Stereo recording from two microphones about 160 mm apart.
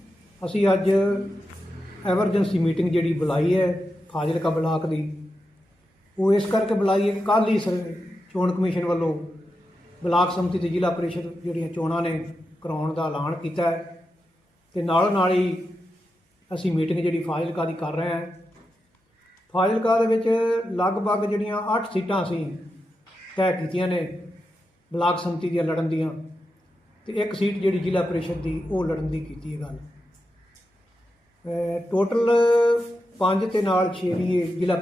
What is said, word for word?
ਅਸੀਂ ਅੱਜ emergency meeting ਜਿਹੜੀ ਬੁਲਾਈ ਹੈ ਫਾਜ਼ਿਲਕਾ ਬਲਾਕ ਦੀ, ਉਹ ਇਸ ਕਰਕੇ ਬੁਲਾਈ ਹੈ ਕਿ ਕੱਲ੍ਹ ਹੀ ਚੋਣ ਕਮਿਸ਼ਨ ਵੱਲੋਂ ਬਲਾਕ ਸਮਿਤੀ ਤੇ ਜ਼ਿਲ੍ਹਾ ਪ੍ਰੀਸ਼ਦ ਜਿਹੜੀਆਂ ਚੋਣਾਂ ਨੇ ਕਰਾਉਣ ਦਾ ਐਲਾਨ ਕੀਤਾ ਹੈ ਅਤੇ ਨਾਲੋਂ ਨਾਲ ਹੀ ਅਸੀਂ ਮੀਟਿੰਗ ਜਿਹੜੀ ਫਾਜ਼ਿਲਕਾ ਦੀ ਕਰ ਰਹੇ ਹਾਂ। ਫਾਜ਼ਿਲਕਾ ਦੇ ਵਿੱਚ ਲਗਭਗ ਜਿਹੜੀਆਂ ਅੱਠ ਸੀਟਾਂ ਅਸੀਂ ਤੈਅ ਕੀਤੀਆਂ ਨੇ ਬਲਾਕ ਸਮਿਤੀ ਦੀਆਂ ਲੜਨ ਦੀਆਂ, ਅਤੇ ਇੱਕ ਸੀਟ ਜਿਹੜੀ ਜ਼ਿਲ੍ਹਾ ਪ੍ਰੀਸ਼ਦ ਦੀ ਉਹ ਲੜਨ ਦੀ ਕੀਤੀ ਹੈ ਗੱਲ। ਟੋਟਲ ਪੰਜ ਅਤੇ ਨਾਲ ਛੇ ਵੀ ਜ਼ਿਲ੍ਹਾ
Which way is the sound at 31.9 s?
30° left (ahead or behind).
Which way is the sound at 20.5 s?
5° left (ahead or behind).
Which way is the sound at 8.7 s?
5° left (ahead or behind).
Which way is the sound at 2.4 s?
Centre (ahead or behind).